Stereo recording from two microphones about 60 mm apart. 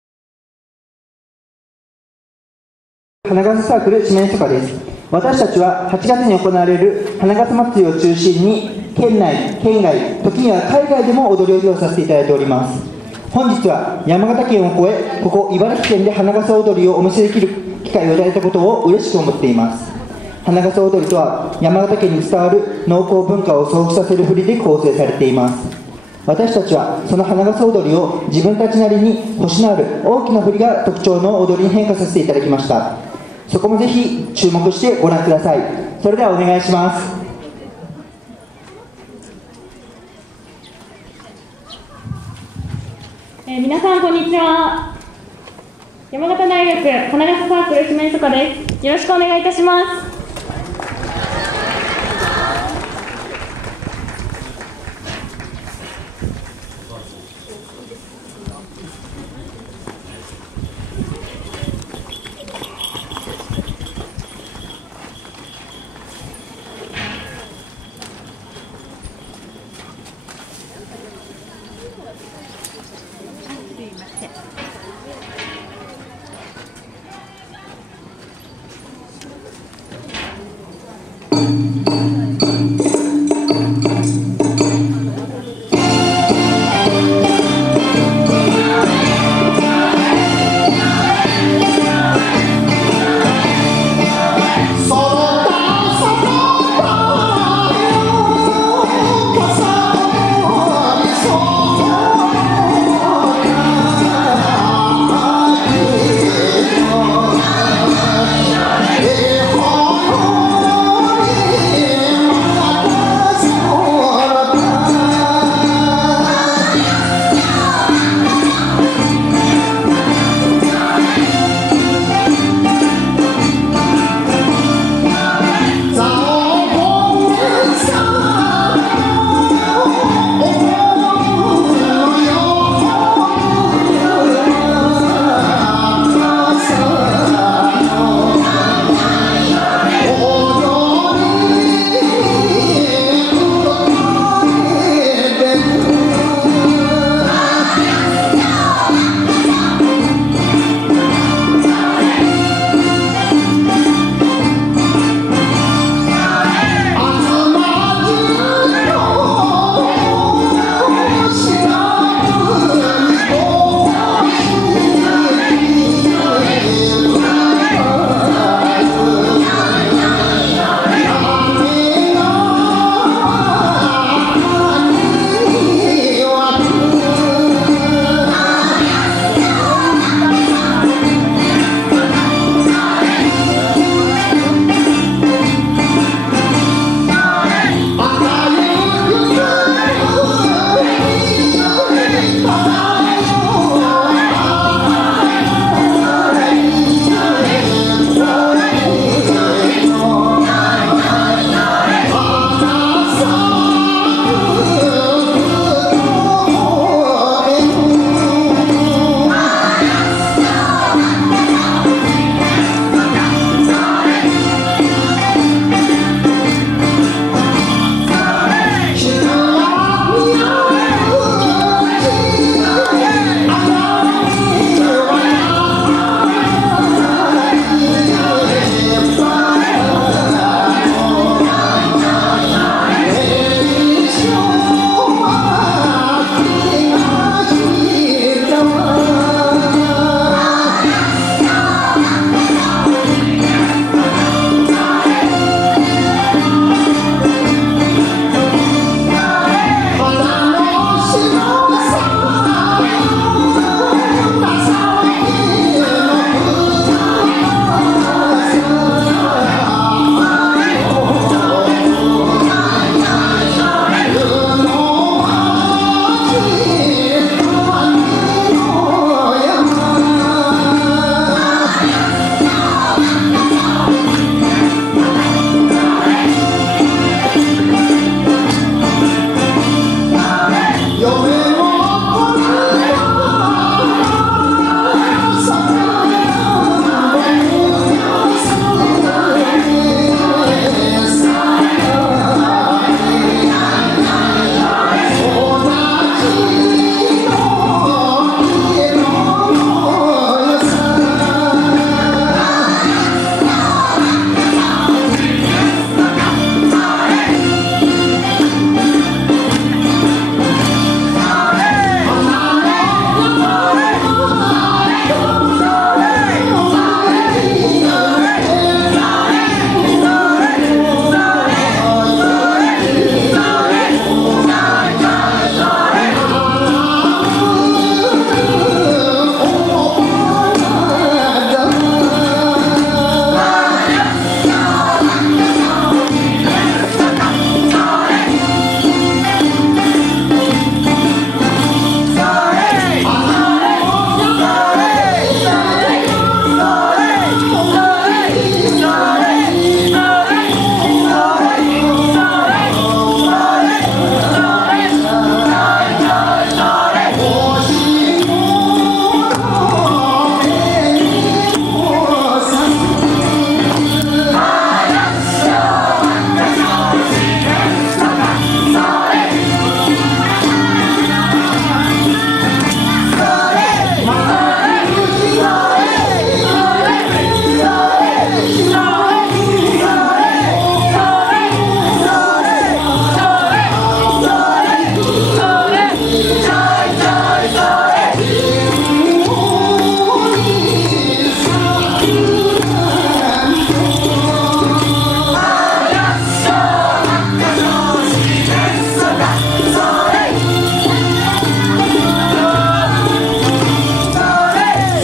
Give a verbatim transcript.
花笠サークル知名書家です。私たちははちがつに行われる花笠祭りを中心に県内、県外、時には海外でも踊りを披露させていただいております。本日は山形県を越え、ここ茨城県で花笠踊りをお見せできる機会をいただいたことを嬉しく思っています。花笠踊りとは山形県に伝わる農耕文化を創出させる振りで構成されています。私たちはその花笠踊りを自分たちなりに星のある大きな振りが特徴の踊りに変化させていただきました。そこもぜひ注目してご覧ください。それではお願いします。えー、皆さんこんにちは。山形大学花笠サークル知名書家です。よろしくお願いいたします。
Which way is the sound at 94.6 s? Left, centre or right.
Centre.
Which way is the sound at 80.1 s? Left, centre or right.
Right.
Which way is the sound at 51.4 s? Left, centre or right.
Right.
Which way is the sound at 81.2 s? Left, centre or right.
Centre.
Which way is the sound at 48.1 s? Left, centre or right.
Left.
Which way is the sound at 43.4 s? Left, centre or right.
Right.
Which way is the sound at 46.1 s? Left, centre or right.
Right.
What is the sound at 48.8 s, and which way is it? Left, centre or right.
A woman's voice, left.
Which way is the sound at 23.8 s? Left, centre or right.
Right.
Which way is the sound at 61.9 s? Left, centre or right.
Centre.